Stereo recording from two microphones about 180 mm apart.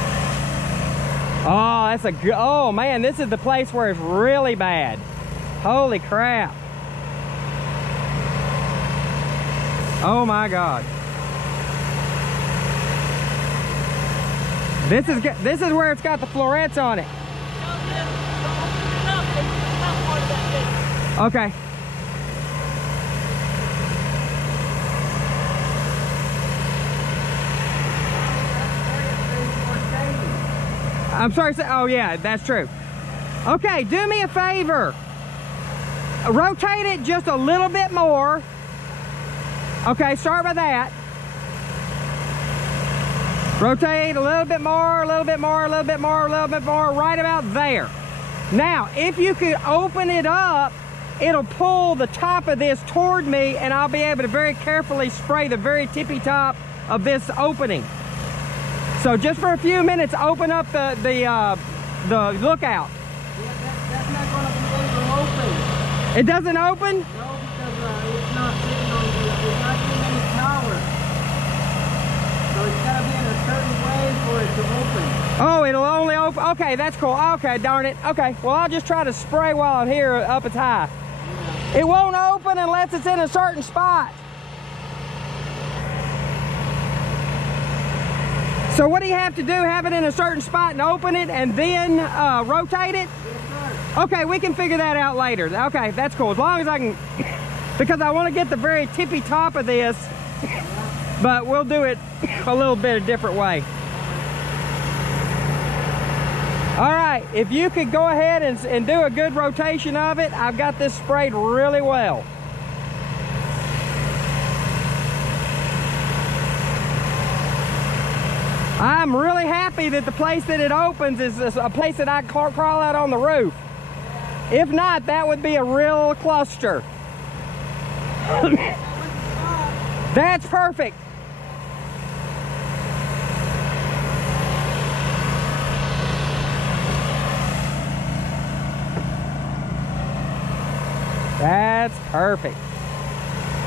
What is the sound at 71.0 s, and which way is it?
Vehicle, 50° left (ahead or behind).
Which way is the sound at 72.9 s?
30° left (ahead or behind).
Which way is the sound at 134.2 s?
30° left (ahead or behind).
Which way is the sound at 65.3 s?
5° left (ahead or behind).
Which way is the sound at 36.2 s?
10° left (ahead or behind).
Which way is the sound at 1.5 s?
10° left (ahead or behind).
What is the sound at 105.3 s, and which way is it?
Vehicle, 30° left (ahead or behind).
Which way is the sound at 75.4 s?
10° left (ahead or behind).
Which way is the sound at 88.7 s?
10° left (ahead or behind).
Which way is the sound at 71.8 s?
50° left (ahead or behind).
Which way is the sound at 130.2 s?
10° left (ahead or behind).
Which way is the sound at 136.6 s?
30° left (ahead or behind).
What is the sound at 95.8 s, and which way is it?
Speech, 10° left (ahead or behind).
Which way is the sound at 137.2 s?
55° left (ahead or behind).